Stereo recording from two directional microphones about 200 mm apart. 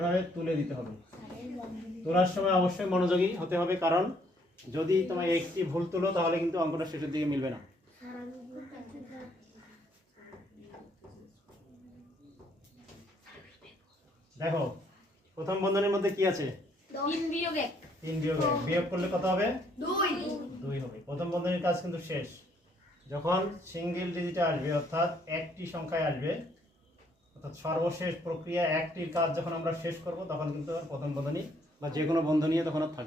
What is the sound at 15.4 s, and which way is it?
A man's voice, 15° right (ahead or behind).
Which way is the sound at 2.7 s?
5° right (ahead or behind).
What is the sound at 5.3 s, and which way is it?
A man's voice, 15° right (ahead or behind).